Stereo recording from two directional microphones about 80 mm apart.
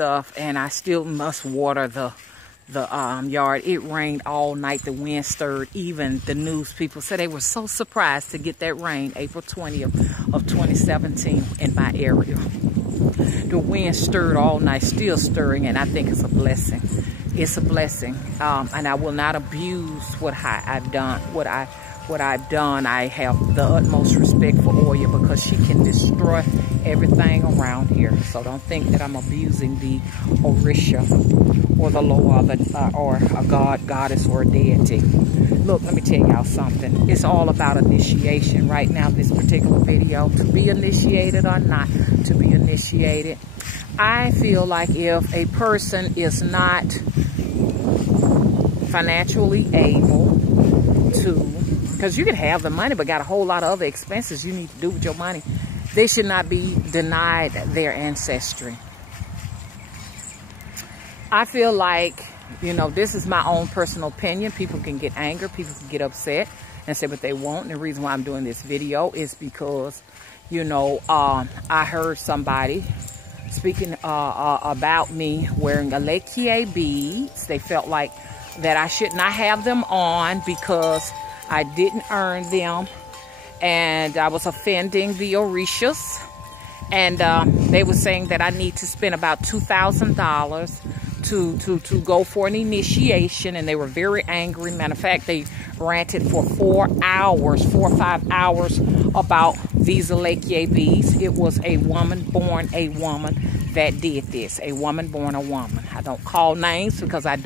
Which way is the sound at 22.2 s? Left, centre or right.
Right.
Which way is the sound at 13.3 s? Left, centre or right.
Right.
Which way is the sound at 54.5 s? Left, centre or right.
Right.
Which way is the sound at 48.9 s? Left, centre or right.
Right.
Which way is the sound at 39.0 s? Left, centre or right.
Right.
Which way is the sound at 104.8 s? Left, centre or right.
Right.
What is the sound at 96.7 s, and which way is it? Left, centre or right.
Speech, centre.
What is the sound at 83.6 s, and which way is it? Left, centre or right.
Speech, centre.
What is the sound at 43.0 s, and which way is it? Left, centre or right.
Speech, right.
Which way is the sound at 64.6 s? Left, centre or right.
Right.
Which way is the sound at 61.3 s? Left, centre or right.
Right.